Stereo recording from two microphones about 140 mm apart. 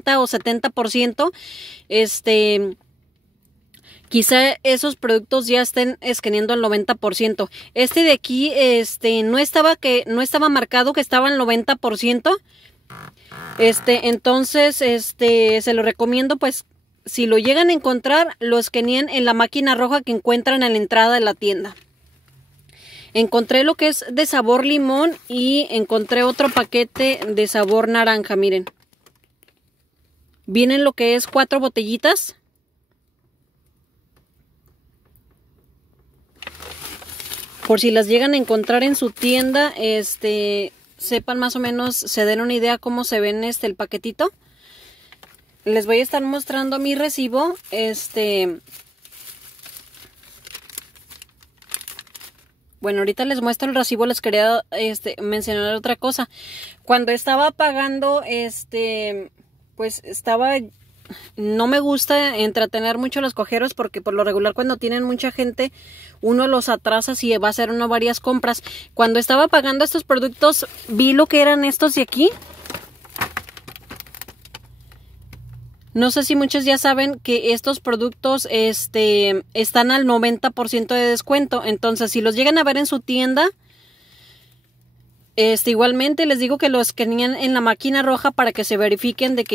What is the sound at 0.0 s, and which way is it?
Speech, centre (ahead or behind).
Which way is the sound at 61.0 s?
Centre (ahead or behind).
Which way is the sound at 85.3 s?
Centre (ahead or behind).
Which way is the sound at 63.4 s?
15° right (ahead or behind).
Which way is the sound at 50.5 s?
25° right (ahead or behind).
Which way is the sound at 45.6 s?
Centre (ahead or behind).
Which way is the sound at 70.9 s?
15° left (ahead or behind).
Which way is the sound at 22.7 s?
5° right (ahead or behind).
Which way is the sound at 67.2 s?
Centre (ahead or behind).